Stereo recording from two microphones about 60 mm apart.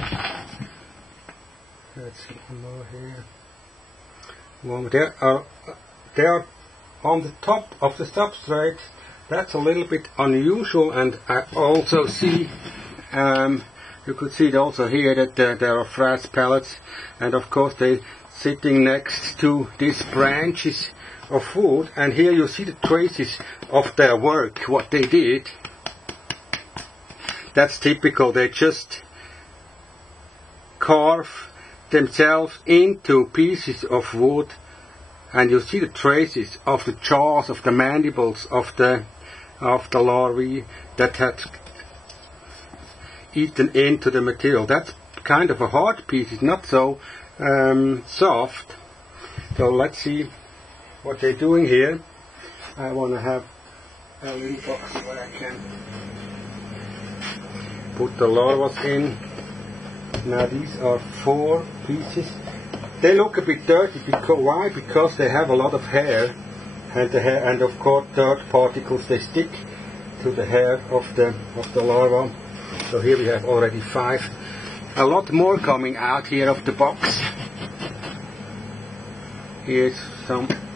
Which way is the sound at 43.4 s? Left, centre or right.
Centre.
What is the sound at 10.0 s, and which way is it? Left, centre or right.
Speech, left.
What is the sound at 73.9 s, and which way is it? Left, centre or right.
Speech, centre.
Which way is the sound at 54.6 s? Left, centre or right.
Right.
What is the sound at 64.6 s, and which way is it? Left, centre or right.
Speech, right.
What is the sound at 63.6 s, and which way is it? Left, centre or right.
Speech, right.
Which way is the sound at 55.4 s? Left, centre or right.
Centre.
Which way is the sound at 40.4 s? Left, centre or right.
Centre.